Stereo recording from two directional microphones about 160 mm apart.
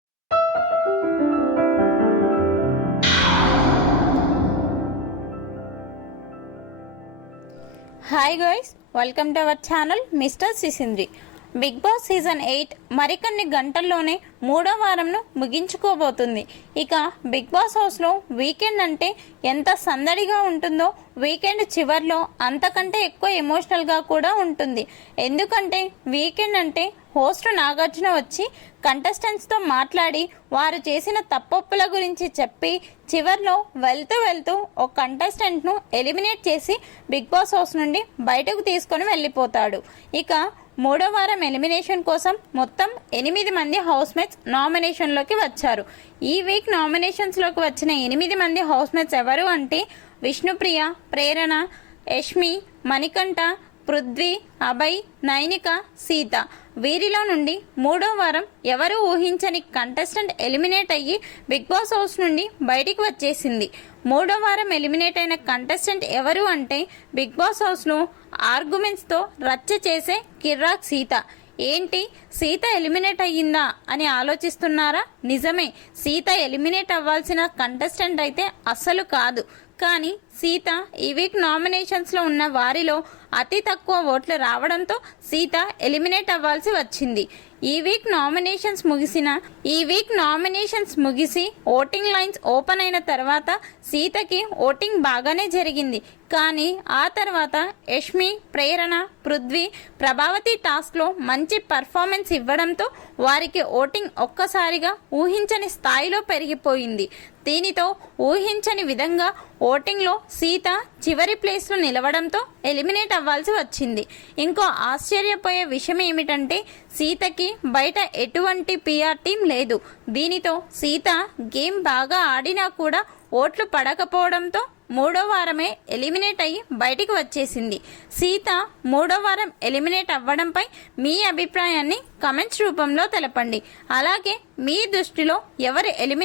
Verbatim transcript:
Hi guys, welcome to our channel mister సిసింద్రి. Big boss season eight మరికొన్ని గంటల్లోనే మూడో వారంను ముగించుకోబోతుంది. ఇక బిగ్ బాస్ హౌస్లో వీకెండ్ అంటే ఎంత సందడిగా ఉంటుందో వీకెండ్ చివర్లో అంతకంటే ఎక్కువ ఎమోషనల్గా కూడా ఉంటుంది. ఎందుకంటే వీకెండ్ అంటే హోస్ట్ నాగార్జున వచ్చి కంటెస్టెంట్స్తో మాట్లాడి వారు చేసిన తప్పొప్పుల గురించి చెప్పి చివర్లో వెళ్తూ వెళ్తూ ఒక కంటెస్టెంట్ను ఎలిమినేట్ చేసి బిగ్ బాస్ హౌస్ నుండి బయటకు తీసుకొని వెళ్ళిపోతాడు. ఇక మూడో వారం ఎలిమినేషన్ కోసం మొత్తం ఎనిమిది మంది హౌస్ మేట్స్ నామినేషన్లోకి వచ్చారు. ఈ వీక్ నామినేషన్స్లోకి వచ్చిన ఎనిమిది మంది హౌస్ మేట్స్ ఎవరు అంటే విష్ణుప్రియ, ప్రేరణ, యష్మి, మణికంఠ, పృథ్వీ, అభయ్, నైనిక, సీత. వీరిలో నుండి మూడో వారం ఎవరు ఊహించని కంటెస్టెంట్ ఎలిమినేట్ అయ్యి బిగ్ బాస్ హౌస్ నుండి బయటికి వచ్చేసింది. మూడో వారం ఎలిమినేట్ అయిన కంటెస్టెంట్ ఎవరు అంటే బిగ్ బాస్ హౌస్ను ఆర్గ్యుమెంట్స్తో రచ్చ చేసే కిర్రాక్ సీత. ఏంటి, సీత ఎలిమినేట్ అయ్యిందా అని ఆలోచిస్తున్నారా? నిజమే, సీత ఎలిమినేట్ అవ్వాల్సిన కంటెస్టెంట్ అయితే అస్సలు కాదు. కానీ సీత ఈ వీక్ నామినేషన్స్లో ఉన్న వారిలో అతి తక్కువ ఓట్లు రావడంతో సీత ఎలిమినేట్ అవ్వాల్సి వచ్చింది. ఈ వీక్ నామినేషన్స్ ముగిసిన ఈ week nominations ముగిసి voting lines open అయిన తర్వాత సీతకి ఓటింగ్ బాగానే జరిగింది. కానీ ఆ తర్వాత యష్మి, ప్రేరణ, పృథ్వీ, ప్రభావతి టాస్క్లో మంచి పర్ఫార్మెన్స్ ఇవ్వడంతో వారికి ఓటింగ్ ఒక్కసారిగా ఊహించని స్థాయిలో పెరిగిపోయింది. దీనితో ఊహించని విధంగా ఓటింగ్లో సీత చివరి ప్లేస్లో నిలవడంతో ఎలిమినేట్ అవ్వాల్సి వచ్చింది. ఇంకో ఆశ్చర్యపోయే విషయం ఏమిటంటే సీతకి బయట ఎటువంటి పిఆర్ టీం లేదు. దీనితో సీత గేమ్ బాగా ఆడినా కూడా ఓట్లు పడకపోవడంతో మూడో వారమే ఎలిమినేట్ అయ్యి బయటికి వచ్చేసింది. సీత మూడో వారం ఎలిమినేట్ అవ్వడంపై మీ అభిప్రాయాన్ని కమెంట్స్ రూపంలో తెలపండి. అలాగే మీ దృష్టిలో ఎవరు ఎలిమినేట్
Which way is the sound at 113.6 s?
25° left (ahead or behind).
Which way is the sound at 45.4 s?
10° left (ahead or behind).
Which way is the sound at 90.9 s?
20° left (ahead or behind).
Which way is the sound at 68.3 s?
25° left (ahead or behind).